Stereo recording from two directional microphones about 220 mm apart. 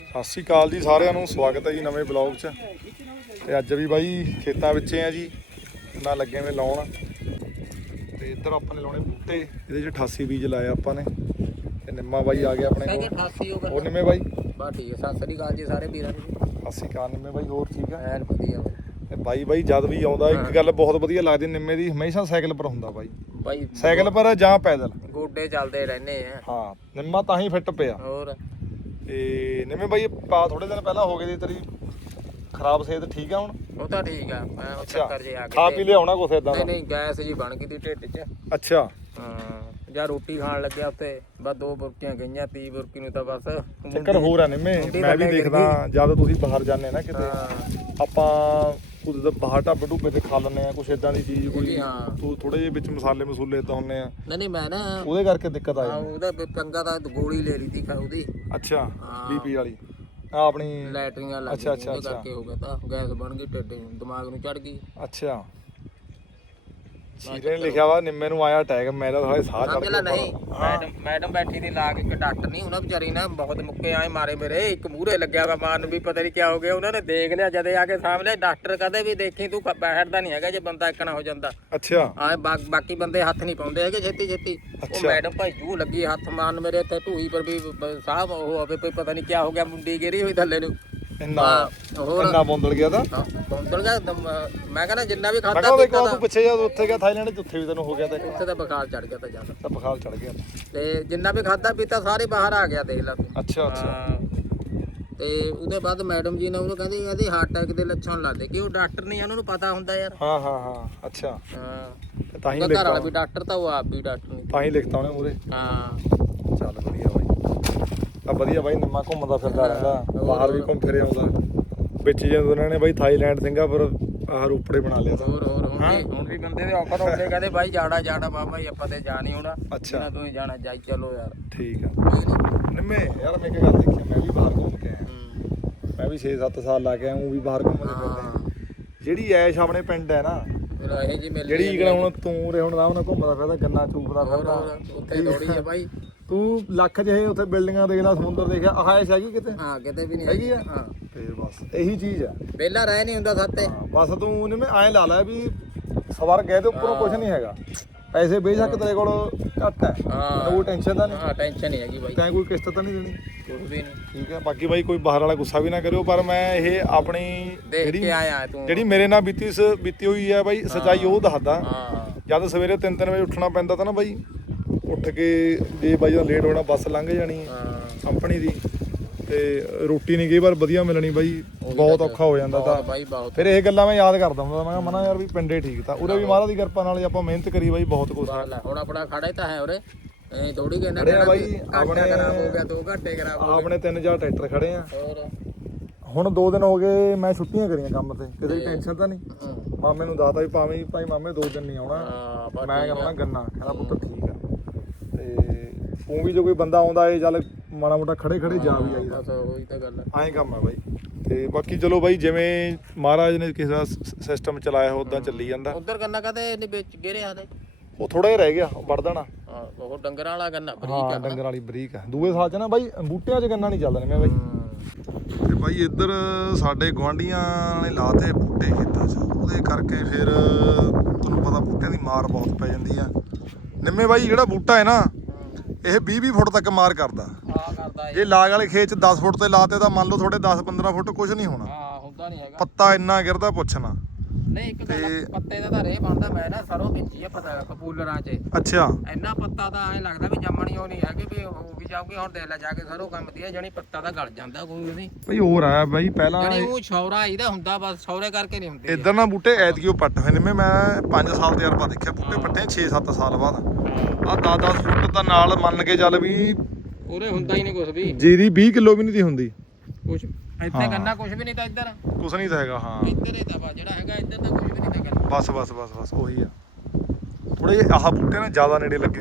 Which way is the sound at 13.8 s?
5° right (ahead or behind).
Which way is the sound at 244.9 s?
15° right (ahead or behind).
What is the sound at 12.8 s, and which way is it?
Speech, 40° right (ahead or behind).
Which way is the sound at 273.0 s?
30° left (ahead or behind).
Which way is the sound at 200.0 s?
10° right (ahead or behind).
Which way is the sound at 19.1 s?
Centre (ahead or behind).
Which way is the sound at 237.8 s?
25° right (ahead or behind).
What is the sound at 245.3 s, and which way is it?
Speech, 25° right (ahead or behind).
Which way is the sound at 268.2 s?
10° left (ahead or behind).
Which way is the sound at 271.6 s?
40° left (ahead or behind).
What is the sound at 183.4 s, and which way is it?
Speech, centre (ahead or behind).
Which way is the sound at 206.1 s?
10° right (ahead or behind).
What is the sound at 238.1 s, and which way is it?
Speech, 10° right (ahead or behind).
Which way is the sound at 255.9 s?
10° left (ahead or behind).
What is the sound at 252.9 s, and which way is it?
Speech, 10° left (ahead or behind).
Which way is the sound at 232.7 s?
15° right (ahead or behind).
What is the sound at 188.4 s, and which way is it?
Speech, 20° right (ahead or behind).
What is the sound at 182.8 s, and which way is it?
A man's voice, 20° right (ahead or behind).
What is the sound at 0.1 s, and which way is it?
Speech, centre (ahead or behind).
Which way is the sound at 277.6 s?
15° right (ahead or behind).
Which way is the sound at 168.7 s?
Centre (ahead or behind).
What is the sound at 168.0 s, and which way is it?
Speech, 15° right (ahead or behind).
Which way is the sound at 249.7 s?
30° left (ahead or behind).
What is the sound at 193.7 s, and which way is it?
Speech, centre (ahead or behind).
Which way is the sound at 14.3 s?
25° right (ahead or behind).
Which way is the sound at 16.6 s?
Centre (ahead or behind).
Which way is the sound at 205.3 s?
5° right (ahead or behind).